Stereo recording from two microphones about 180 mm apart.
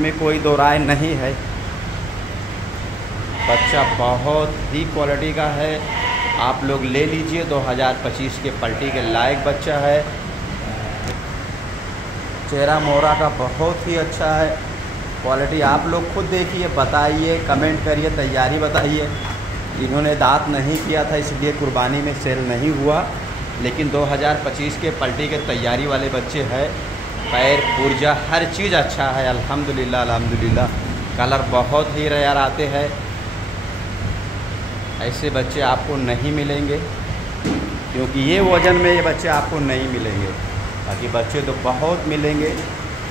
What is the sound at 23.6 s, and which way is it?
Speech, centre (ahead or behind).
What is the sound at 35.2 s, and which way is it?
Speech, 5° left (ahead or behind).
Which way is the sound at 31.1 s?
5° left (ahead or behind).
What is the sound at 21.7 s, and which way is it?
Speech, 15° right (ahead or behind).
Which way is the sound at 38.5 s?
10° right (ahead or behind).